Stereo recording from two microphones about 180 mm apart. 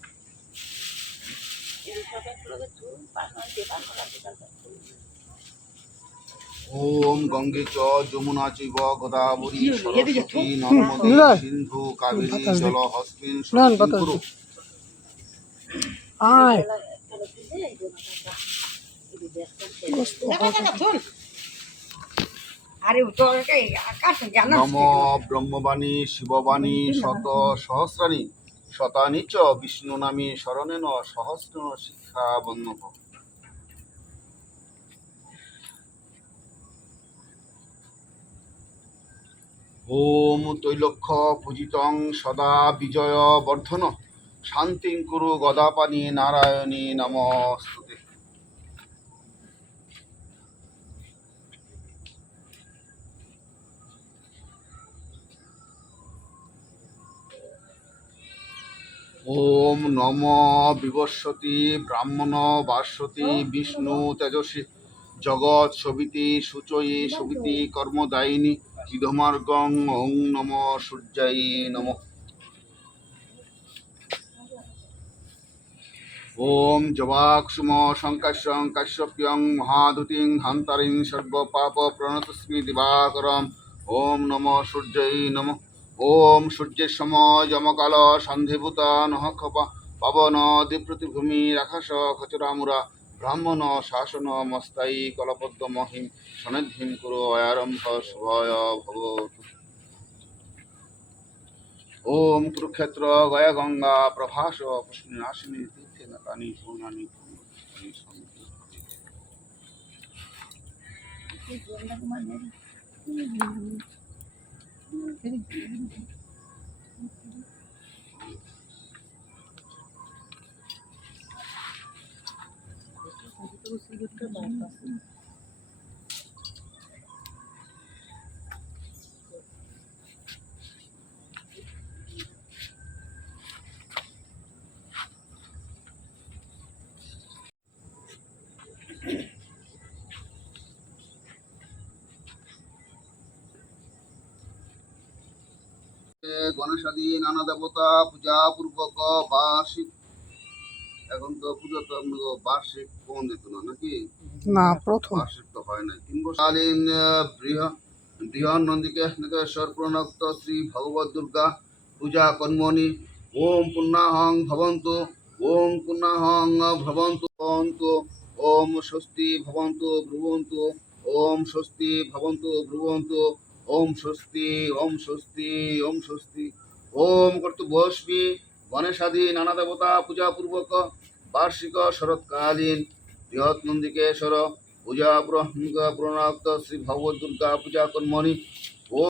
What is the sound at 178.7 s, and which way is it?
A man's voice, 5° left (ahead or behind).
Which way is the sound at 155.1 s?
5° left (ahead or behind).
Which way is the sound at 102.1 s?
5° left (ahead or behind).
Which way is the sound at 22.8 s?
65° right (ahead or behind).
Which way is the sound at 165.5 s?
5° left (ahead or behind).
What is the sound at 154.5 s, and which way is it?
Speech, 10° right (ahead or behind).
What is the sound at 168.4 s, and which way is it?
A man's voice, centre (ahead or behind).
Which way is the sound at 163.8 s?
5° left (ahead or behind).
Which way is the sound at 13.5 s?
15° left (ahead or behind).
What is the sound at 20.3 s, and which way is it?
Speech, 55° right (ahead or behind).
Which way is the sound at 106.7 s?
5° left (ahead or behind).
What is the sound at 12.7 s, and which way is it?
Speech, 15° right (ahead or behind).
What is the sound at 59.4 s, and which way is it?
Speech, 5° left (ahead or behind).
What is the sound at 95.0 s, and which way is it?
Speech, 5° left (ahead or behind).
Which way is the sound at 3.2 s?
35° right (ahead or behind).